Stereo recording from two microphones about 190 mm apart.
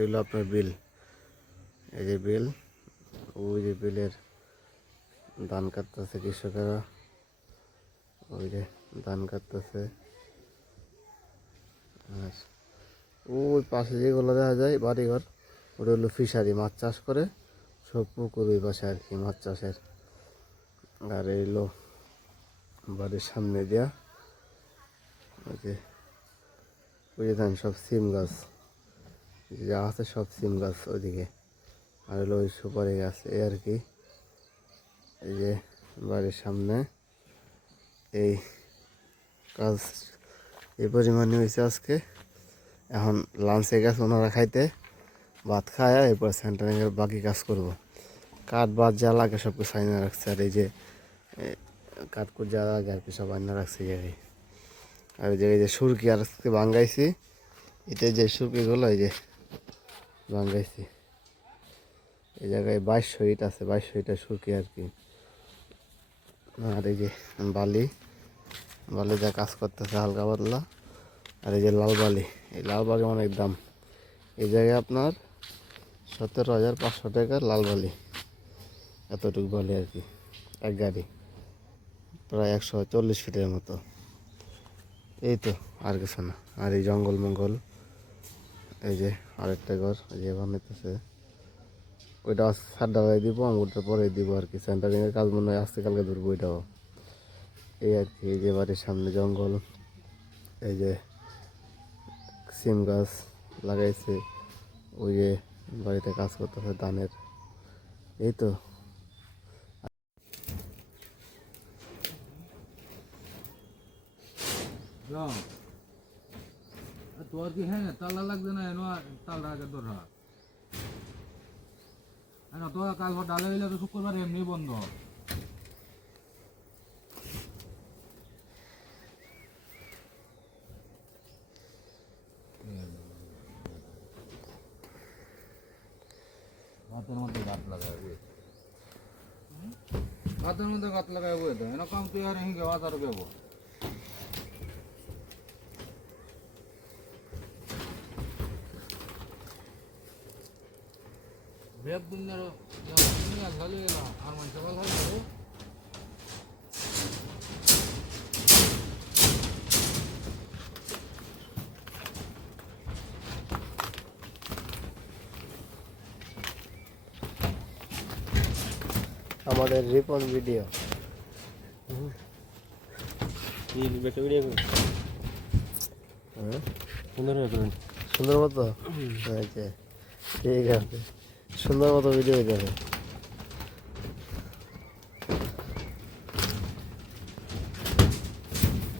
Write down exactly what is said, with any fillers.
হলো আপনার বিল, এই যে বিল, ওই যে বিলের ধান কাটতেছে কৃষকেরা, ওই যে ধান কাটতেছে। আর ওই পাশে যেগুলো দেখা যায় বাড়িঘর, ওটা হলো ফিশারি, মাছ চাষ করে সব পুকুর ওই পাশে আর কি মাছ চাষের। আর এই হলো বাড়ির সামনে দেয়া ওই যে ওই যে ধান সব সিম গাছ যা আছে, সব সিম গাছ ওইদিকে। আর হলো ওই সুপারি গাছ, এই আর কি। এই যে বাড়ির সামনে এই কাজ এই পরিমাণে হয়েছে আজকে। এখন লাঞ্চে গাছ ওনারা খাইতে, ভাত খায়, এরপর সেন্টারিংয়ের বাকি কাজ করব। কাঠ বাদ যা লাগে সব কিছু আইনা রাখছে। আর এই যে কাঠকুট যা লাগে আর কি সব আইনা রাখছে জায়গায়। আর এই জায়গায় যে সুরকি আর আজকে ভাঙ্গাইছি, এটা যে সুরকিগুলো এই যে ভাঙ্গাইছি, এই জায়গায় বাইশশো ইট আছে, বাইশশো ইটা সুরকি আর কি। আর এই যে বালি, বালি যা কাজ করতেছে হালকা পাতলা। আর এই যে লাল বালি, এই লাল বালি অনেক দাম, এই জায়গায় আপনার সতেরো হাজার পাঁচশো টাকার লাল বালি, এতটুকু বালি আর কি, এক গাড়ি প্রায় একশো চল্লিশ ফিটের মতো। এই তো আর কিছু না। আর এই জঙ্গল মঙ্গল, এই যে আরেকটা ঘর এই যে বানাইতেছে, ওইটা সার ডালাই দিব, আঙুরটা পরে দিব আর কি। সেন্টারিংয়ের কাজ মনে হয় আজকে কালকে ধরবো ওইটাও, এই আর কি। এই যে বাড়ির সামনে জঙ্গল, এই যে সিম গাছ লাগাইছে, ওই যে বাড়িতে কাজ করতেছে ধানের। এই তো তোর কি হ্যাঁ তালা লাগবে না, তালা আগে ধরা তো কাল ডালে হইলে তো শুক্রবার এমনি বন্ধ। ভাতের মধ্যে গাছ লাগাবে, ভাতের মধ্যে গাছ লাগাবো, এটা এরকম তুই আর হিঙ্গে ভাত আর দেবো। বেদ দুনিয়ার ভালো গেলাম আর মানুষ ভালো হয়। আমাদের রিপন ভিডিও সুন্দর মতো, আচ্ছা ঠিক আছে, সুন্দর মতো ভিডিও হয়ে যাবে।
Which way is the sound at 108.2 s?
25° left (ahead or behind).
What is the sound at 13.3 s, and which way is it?
Speech, 10° left (ahead or behind).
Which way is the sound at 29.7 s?
10° left (ahead or behind).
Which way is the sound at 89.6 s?
20° left (ahead or behind).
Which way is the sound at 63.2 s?
15° left (ahead or behind).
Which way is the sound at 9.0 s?
10° left (ahead or behind).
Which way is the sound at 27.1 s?
10° left (ahead or behind).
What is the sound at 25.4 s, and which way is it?
Speech, 5° left (ahead or behind).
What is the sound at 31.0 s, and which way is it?
Speech, 25° left (ahead or behind).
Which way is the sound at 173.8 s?
35° right (ahead or behind).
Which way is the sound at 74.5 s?
5° left (ahead or behind).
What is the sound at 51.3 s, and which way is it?
Roaring cats, centre (ahead or behind).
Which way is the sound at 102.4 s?
25° left (ahead or behind).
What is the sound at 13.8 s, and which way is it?
Speech, 25° left (ahead or behind).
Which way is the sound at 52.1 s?
15° right (ahead or behind).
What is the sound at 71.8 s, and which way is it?
Speech, 5° right (ahead or behind).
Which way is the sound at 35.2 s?
10° left (ahead or behind).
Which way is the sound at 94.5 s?
25° left (ahead or behind).